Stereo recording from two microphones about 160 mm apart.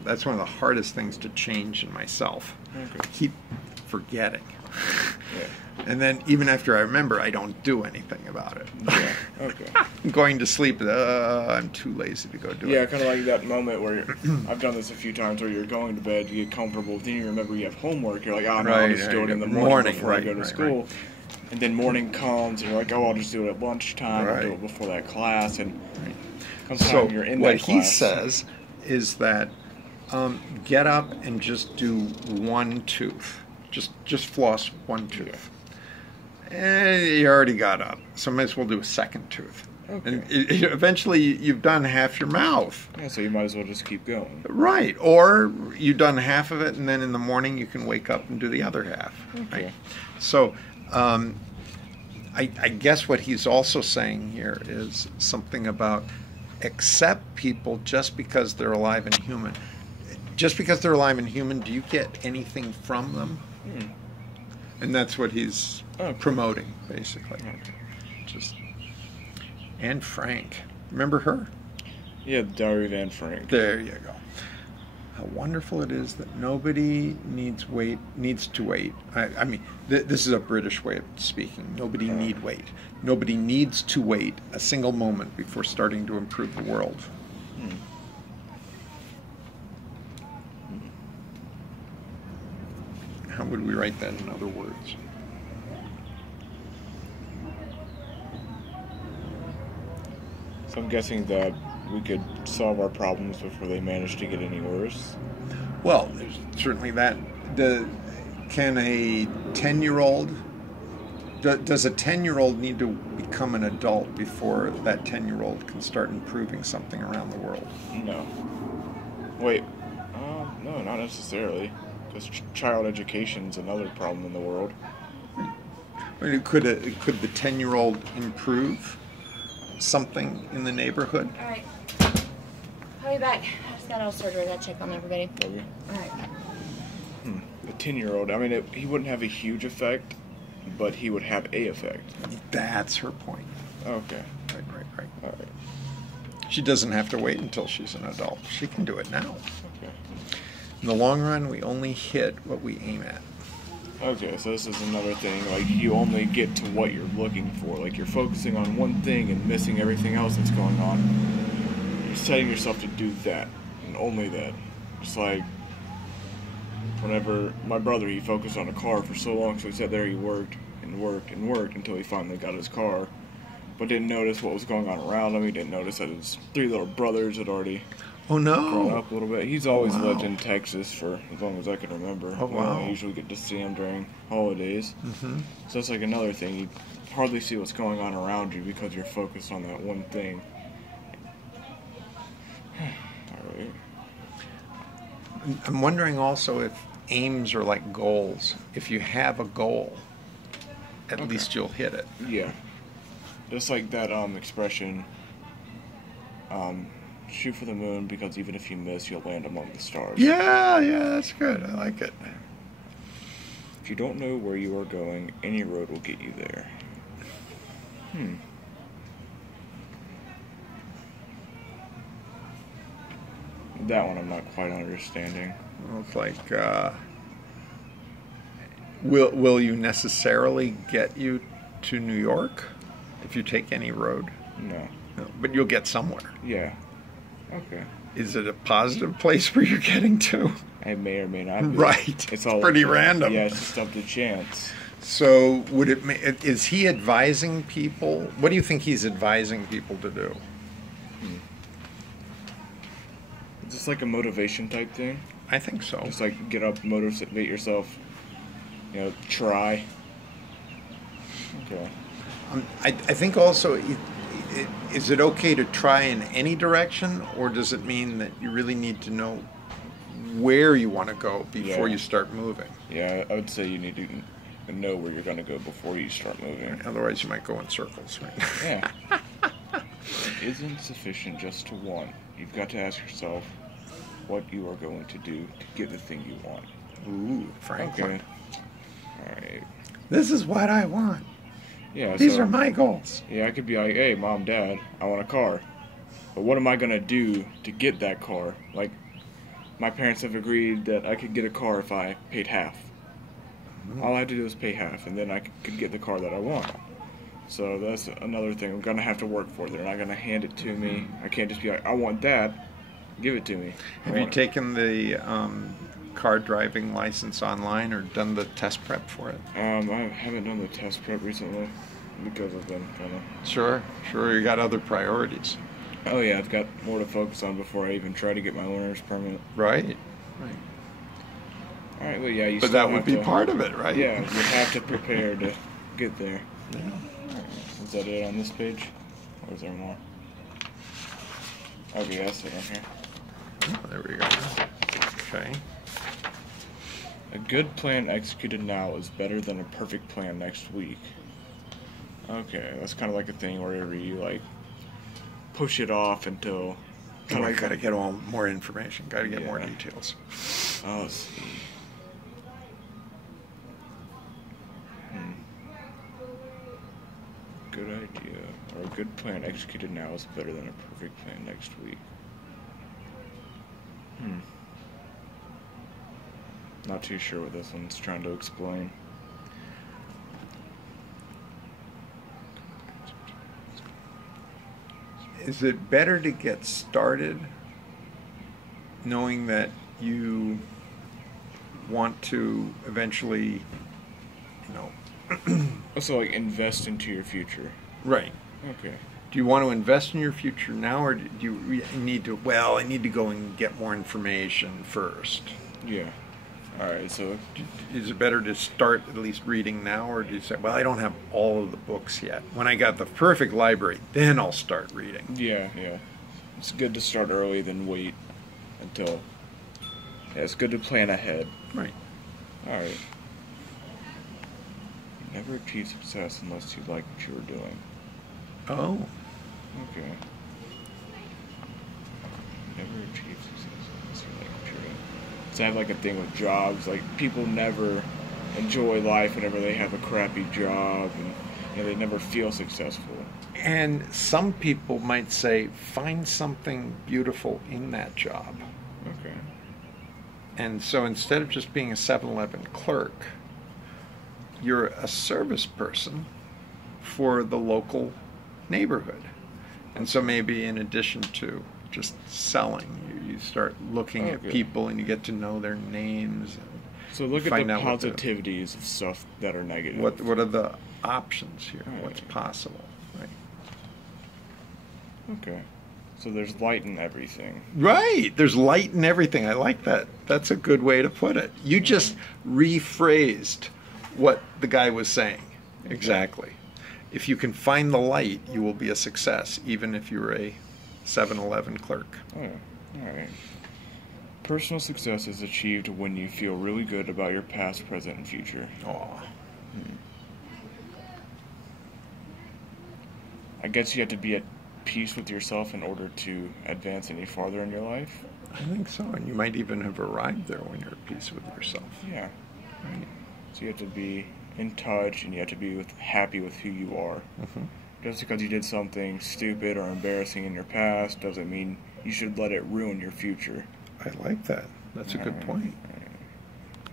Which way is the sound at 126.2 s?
10° right (ahead or behind).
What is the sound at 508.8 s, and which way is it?
Speech, 15° right (ahead or behind).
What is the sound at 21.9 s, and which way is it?
Speech, 55° left (ahead or behind).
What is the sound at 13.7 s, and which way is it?
Speech, 50° left (ahead or behind).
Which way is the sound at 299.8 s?
65° left (ahead or behind).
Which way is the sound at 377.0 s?
65° left (ahead or behind).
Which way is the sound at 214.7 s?
50° left (ahead or behind).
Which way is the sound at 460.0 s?
Centre (ahead or behind).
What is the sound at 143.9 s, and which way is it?
Speech, 45° left (ahead or behind).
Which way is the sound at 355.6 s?
60° left (ahead or behind).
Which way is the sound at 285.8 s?
75° left (ahead or behind).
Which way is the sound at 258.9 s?
60° left (ahead or behind).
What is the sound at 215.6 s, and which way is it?
Speech, 50° left (ahead or behind).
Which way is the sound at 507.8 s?
60° left (ahead or behind).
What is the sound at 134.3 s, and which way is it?
Speech, 45° left (ahead or behind).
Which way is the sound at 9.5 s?
20° right (ahead or behind).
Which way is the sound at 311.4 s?
65° left (ahead or behind).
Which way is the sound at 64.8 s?
5° right (ahead or behind).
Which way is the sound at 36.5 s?
5° right (ahead or behind).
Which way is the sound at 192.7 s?
55° left (ahead or behind).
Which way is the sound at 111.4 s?
15° right (ahead or behind).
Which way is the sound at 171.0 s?
40° left (ahead or behind).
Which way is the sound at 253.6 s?
85° left.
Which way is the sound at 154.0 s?
60° left (ahead or behind).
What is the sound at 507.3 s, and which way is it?
Speech, 40° left (ahead or behind).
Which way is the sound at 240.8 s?
60° left (ahead or behind).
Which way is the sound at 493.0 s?
50° left (ahead or behind).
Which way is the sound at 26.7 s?
60° left (ahead or behind).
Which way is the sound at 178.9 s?
50° left (ahead or behind).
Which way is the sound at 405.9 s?
65° left (ahead or behind).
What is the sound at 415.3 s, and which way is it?
Speech, 55° left (ahead or behind).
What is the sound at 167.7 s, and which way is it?
Speech, 60° left (ahead or behind).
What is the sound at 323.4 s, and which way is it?
Speech, 5° right (ahead or behind).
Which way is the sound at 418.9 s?
75° left (ahead or behind).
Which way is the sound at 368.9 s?
55° left (ahead or behind).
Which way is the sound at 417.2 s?
50° left (ahead or behind).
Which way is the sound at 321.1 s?
55° left (ahead or behind).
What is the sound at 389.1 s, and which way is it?
Speech, 15° right (ahead or behind).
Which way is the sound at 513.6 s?
65° left (ahead or behind).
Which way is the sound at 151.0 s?
10° right (ahead or behind).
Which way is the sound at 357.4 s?
5° right (ahead or behind).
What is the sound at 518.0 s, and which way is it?
Speech, 80° left.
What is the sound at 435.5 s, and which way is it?
Speech, 65° left (ahead or behind).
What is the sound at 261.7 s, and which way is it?
Speech, 40° left (ahead or behind).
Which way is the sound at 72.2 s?
50° left (ahead or behind).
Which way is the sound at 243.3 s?
55° left (ahead or behind).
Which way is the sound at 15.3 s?
55° left (ahead or behind).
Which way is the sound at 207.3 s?
70° left (ahead or behind).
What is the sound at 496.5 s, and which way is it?
Speech, 50° left (ahead or behind).